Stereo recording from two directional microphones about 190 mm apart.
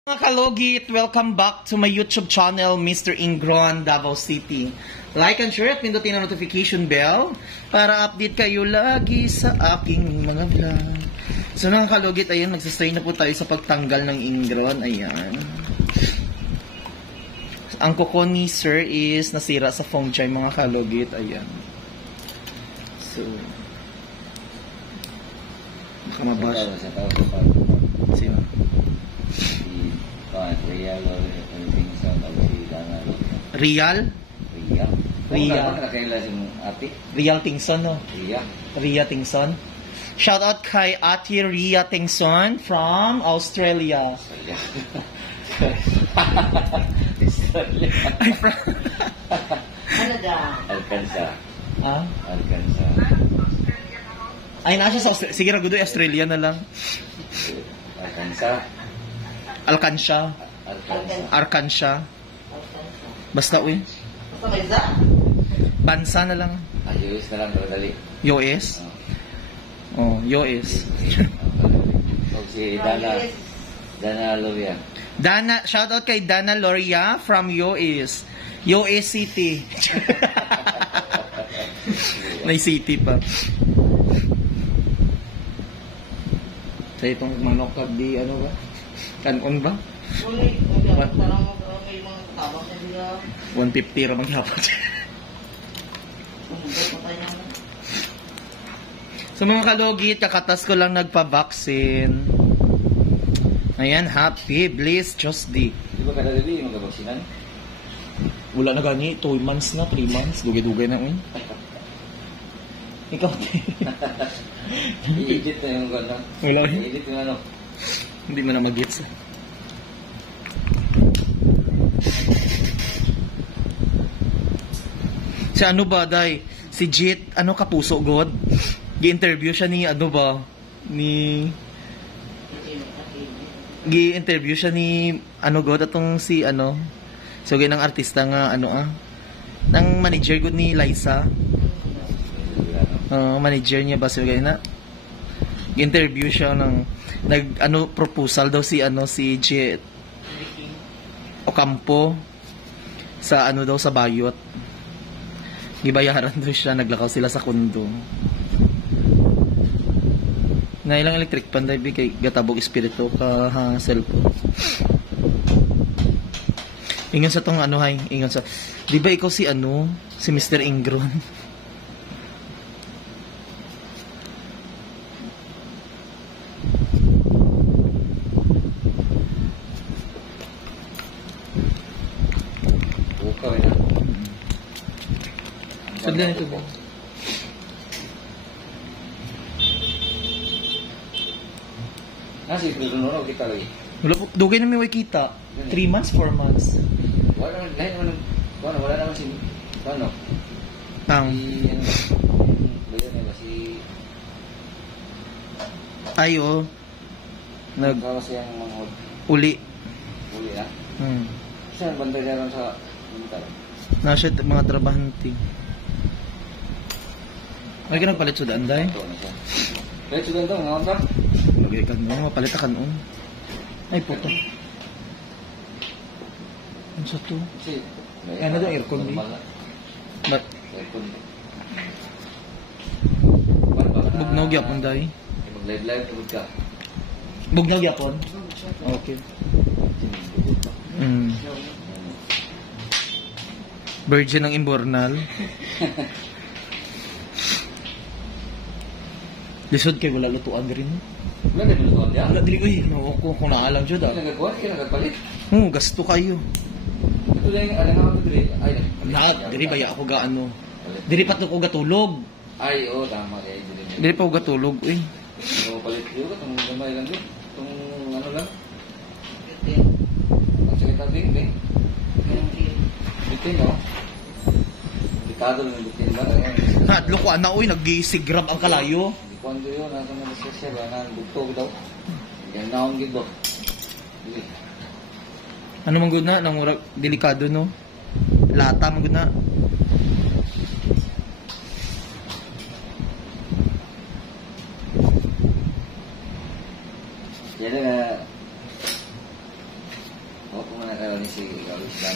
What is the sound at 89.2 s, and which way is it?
Speech, 55° left (ahead or behind).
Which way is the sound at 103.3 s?
55° left (ahead or behind).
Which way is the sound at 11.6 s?
60° left (ahead or behind).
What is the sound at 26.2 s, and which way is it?
Speech, 65° left (ahead or behind).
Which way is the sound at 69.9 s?
60° left (ahead or behind).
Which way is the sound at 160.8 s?
55° left (ahead or behind).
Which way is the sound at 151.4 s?
60° left (ahead or behind).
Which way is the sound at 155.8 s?
60° left (ahead or behind).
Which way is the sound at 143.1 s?
60° left (ahead or behind).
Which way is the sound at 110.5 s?
55° left (ahead or behind).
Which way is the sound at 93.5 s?
55° left (ahead or behind).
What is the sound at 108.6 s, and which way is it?
A man's voice, 35° left (ahead or behind).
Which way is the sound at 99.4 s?
55° left (ahead or behind).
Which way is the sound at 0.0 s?
45° left (ahead or behind).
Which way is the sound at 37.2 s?
50° left (ahead or behind).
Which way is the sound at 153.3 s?
60° left (ahead or behind).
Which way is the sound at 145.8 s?
60° left (ahead or behind).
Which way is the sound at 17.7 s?
55° left (ahead or behind).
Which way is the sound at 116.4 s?
55° left (ahead or behind).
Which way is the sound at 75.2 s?
60° left (ahead or behind).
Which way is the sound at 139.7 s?
55° left (ahead or behind).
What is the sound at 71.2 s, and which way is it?
Vehicle, 55° left (ahead or behind).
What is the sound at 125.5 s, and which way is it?
Speech, 60° left (ahead or behind).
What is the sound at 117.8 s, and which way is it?
Speech, 60° left (ahead or behind).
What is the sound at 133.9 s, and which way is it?
Speech, 55° left (ahead or behind).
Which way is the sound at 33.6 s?
60° left (ahead or behind).